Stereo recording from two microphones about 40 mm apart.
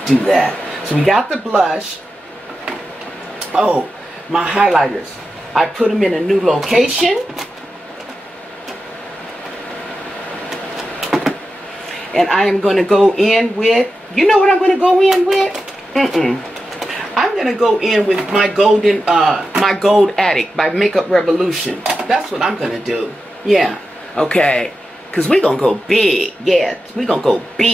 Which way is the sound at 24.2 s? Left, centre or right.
Left.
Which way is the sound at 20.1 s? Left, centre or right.
Centre.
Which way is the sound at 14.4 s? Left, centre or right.
Left.